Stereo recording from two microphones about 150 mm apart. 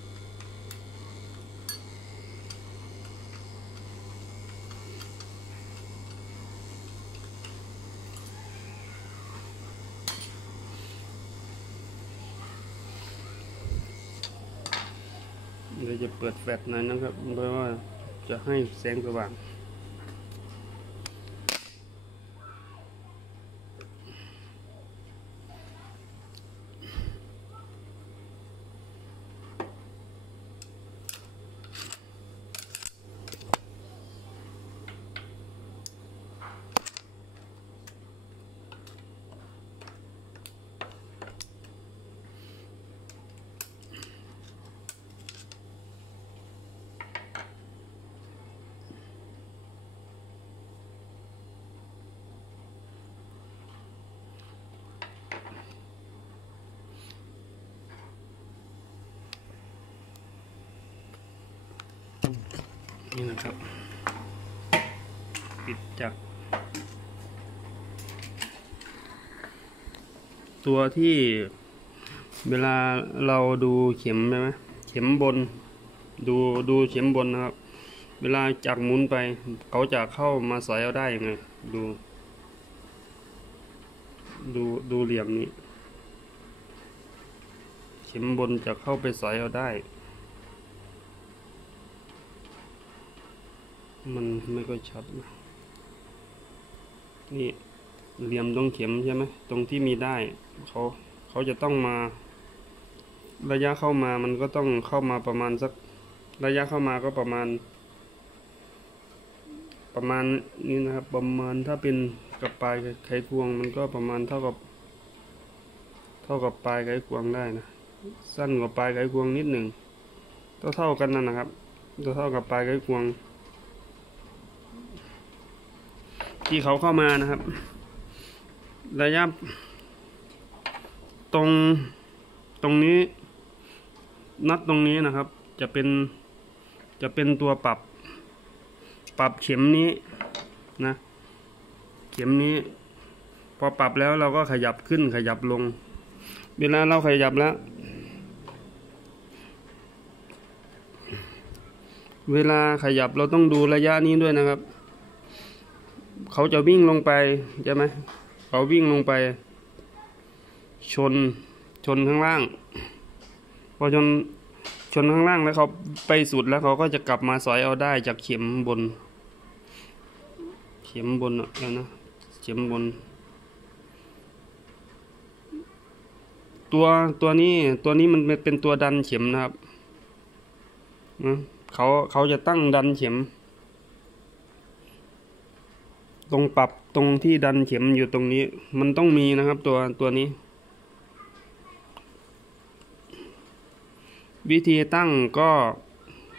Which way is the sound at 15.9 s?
25° right (ahead or behind).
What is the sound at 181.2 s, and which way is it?
Speech, 5° left (ahead or behind).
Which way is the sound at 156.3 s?
10° left (ahead or behind).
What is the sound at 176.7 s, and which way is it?
A man's voice, 5° left (ahead or behind).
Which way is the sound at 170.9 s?
5° left (ahead or behind).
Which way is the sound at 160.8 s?
10° left (ahead or behind).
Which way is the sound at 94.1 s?
10° left (ahead or behind).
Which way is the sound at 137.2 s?
15° left (ahead or behind).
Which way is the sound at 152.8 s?
Centre (ahead or behind).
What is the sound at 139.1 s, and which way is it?
Speech, 15° left (ahead or behind).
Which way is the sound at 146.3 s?
10° right (ahead or behind).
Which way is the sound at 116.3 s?
10° right (ahead or behind).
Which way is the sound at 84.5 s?
15° left (ahead or behind).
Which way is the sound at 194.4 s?
Centre (ahead or behind).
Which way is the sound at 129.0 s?
Centre (ahead or behind).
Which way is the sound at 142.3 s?
25° right (ahead or behind).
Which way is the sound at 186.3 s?
20° left (ahead or behind).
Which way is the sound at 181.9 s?
20° left (ahead or behind).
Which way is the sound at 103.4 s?
Centre (ahead or behind).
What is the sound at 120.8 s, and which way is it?
Speech, 5° right (ahead or behind).